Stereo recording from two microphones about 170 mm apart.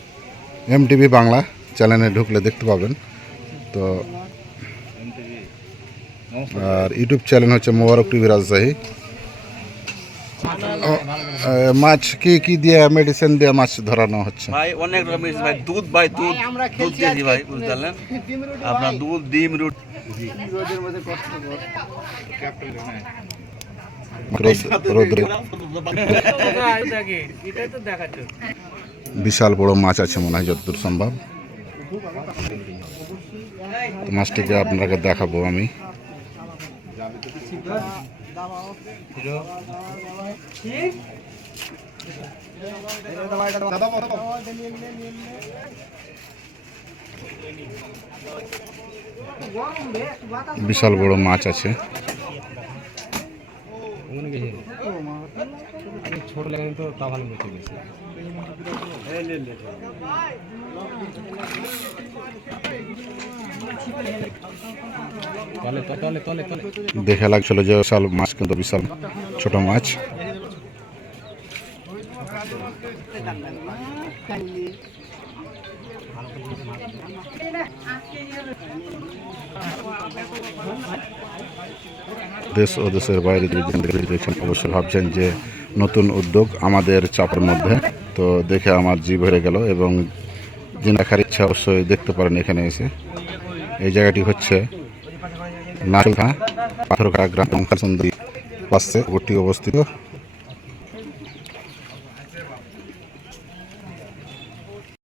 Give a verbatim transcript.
MTV Bangla চ্যানেলে ঢুকলে দেখতে পাবেন। তো আর ইউটিউব চ্যানেল হচ্ছে মোবারক টিভি রাজশাহী। মাছ কি কি দিয়ে মেডিসিন দিয়ে মাছ ধরানো হচ্ছে ভাই? অনেক রকম মেডিসিন ভাই, দুধ ভাই দুধ দুধ দিয়েছি ভাই, বুঝতে পারলেন আপনার দুধ ডিম রুটি। বিশাল বড় মাছ আছে মনে হয় যতদূর সম্ভব। মাছটিকে আপনাকে দেখাবো আমি। বিশাল বড় মাছ আছে। ছোট লাগেন তো তা ভালো বেশি বেশি দেখে লাগছিল যে বিশাল মাছ, কিন্তু বিশাল ছোট মাছ। দেশ ও দেশের বাইরে দেখছেন অবশ্যই ভাবছেন যে নতুন উদ্যোগ আমাদের চাপের মধ্যে, তো দেখে আমার জি ভরে গেল এবং যে দেখার ইচ্ছা অবশ্যই দেখতে পারেন এখানে এসে। এই জায়গাটি হচ্ছে নারীঘা পাথরঘাটা গ্রাম সুন্দরী পাশে ওটি অবস্থিত।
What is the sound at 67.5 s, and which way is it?
A man's voice, 5° left (ahead or behind).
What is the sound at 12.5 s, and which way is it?
A man's voice, 15° left (ahead or behind).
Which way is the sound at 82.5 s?
5° left (ahead or behind).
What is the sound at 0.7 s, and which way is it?
A man's voice, centre (ahead or behind).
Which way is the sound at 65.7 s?
45° right (ahead or behind).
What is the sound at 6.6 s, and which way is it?
A man's voice, 5° left (ahead or behind).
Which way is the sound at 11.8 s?
Centre (ahead or behind).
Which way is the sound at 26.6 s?
10° left (ahead or behind).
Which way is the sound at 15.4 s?
15° left (ahead or behind).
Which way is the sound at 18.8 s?
5° left (ahead or behind).